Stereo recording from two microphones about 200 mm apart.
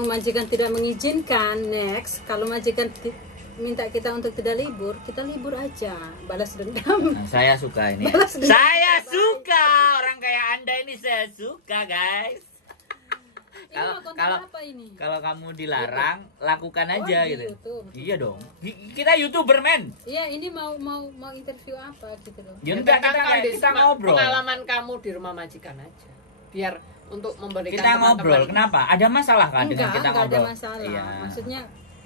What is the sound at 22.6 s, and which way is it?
Speech, 55° left (ahead or behind).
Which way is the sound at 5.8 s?
15° left (ahead or behind).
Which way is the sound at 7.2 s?
55° left (ahead or behind).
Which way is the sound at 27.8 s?
55° left (ahead or behind).